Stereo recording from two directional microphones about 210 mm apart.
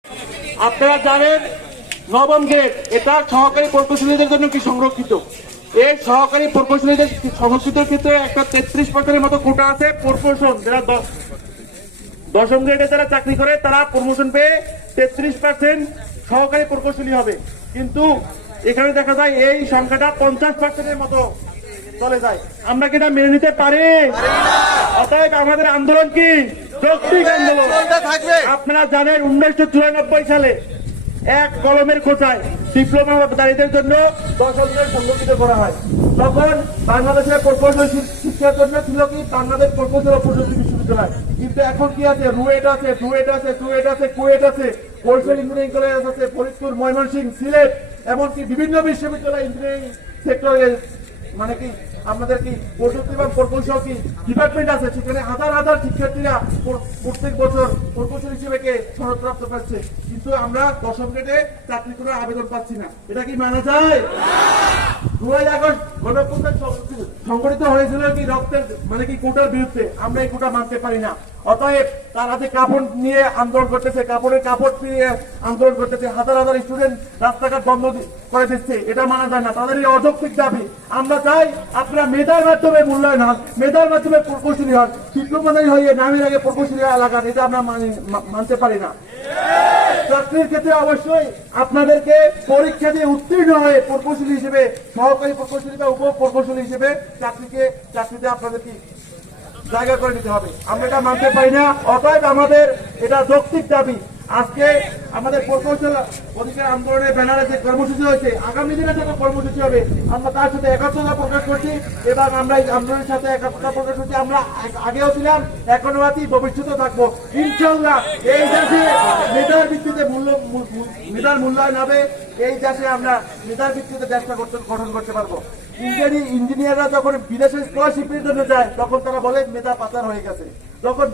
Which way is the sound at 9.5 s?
45° right (ahead or behind).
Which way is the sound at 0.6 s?
30° right (ahead or behind).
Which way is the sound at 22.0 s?
35° right (ahead or behind).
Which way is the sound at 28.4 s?
35° right (ahead or behind).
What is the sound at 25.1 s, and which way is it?
A man's voice, 35° right (ahead or behind).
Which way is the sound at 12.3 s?
40° right (ahead or behind).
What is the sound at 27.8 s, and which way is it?
A man's voice, 5° right (ahead or behind).